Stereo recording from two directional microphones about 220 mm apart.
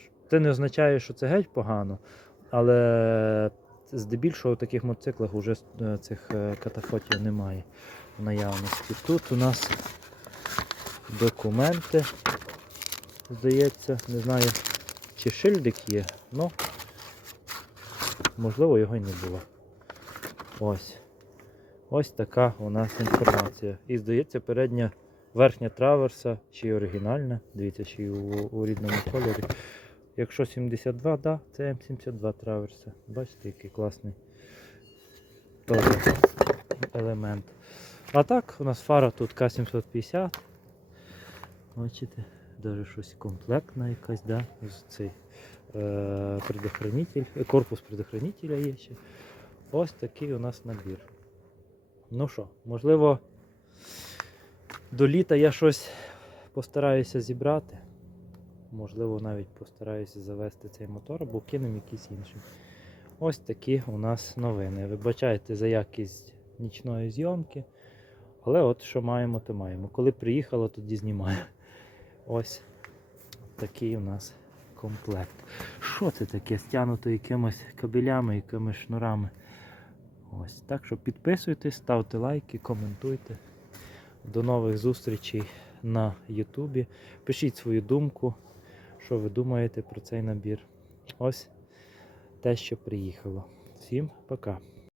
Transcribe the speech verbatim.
Це не означає, що це геть погано, але здебільшого в таких мотоциклах вже цих катафотів немає в наявності. Тут у нас документи, здається, не знаю, чи шильдик є, ну, можливо, його й не було. Ось. Ось така у нас інформація. І, здається, передня верхня траверса, чи оригінальна, дивіться, чи у, у рідному кольорі. Якщо сімдесят два, так, да, це ем сімдесят два траверса. Бачите, який класний теж елемент. А так, у нас фара тут ка сімсот п'ятдесят. Бачите, навіть щось комплектна якась, да? Цей е, предохранитель, корпус предохранителя є ще. Ось такий у нас набір. Ну що, можливо, до літа я щось постараюся зібрати. Можливо, навіть постараюся завести цей мотор або кинемо якийсь інший. Ось такі у нас новини. Вибачайте за якість нічної зйомки. Але от що маємо, то маємо. Коли приїхало, тоді знімаю. Ось такий у нас комплект. Що це таке? Стягнуто якимось кабелями, якимись шнурами. Ось. Так що підписуйтесь, ставте лайки, коментуйте. До нових зустрічей на ютубі. Пишіть свою думку, що ви думаєте про цей набір. Ось те, що приїхало. Всім пока!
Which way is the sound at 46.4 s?
15° right (ahead or behind).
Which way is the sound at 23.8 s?
Centre (ahead or behind).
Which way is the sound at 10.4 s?
20° left (ahead or behind).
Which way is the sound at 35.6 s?
5° left (ahead or behind).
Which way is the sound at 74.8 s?
15° left (ahead or behind).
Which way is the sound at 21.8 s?
10° left (ahead or behind).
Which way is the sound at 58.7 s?
5° left (ahead or behind).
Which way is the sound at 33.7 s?
5° left (ahead or behind).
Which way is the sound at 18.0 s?
10° left (ahead or behind).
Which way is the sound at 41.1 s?
5° left (ahead or behind).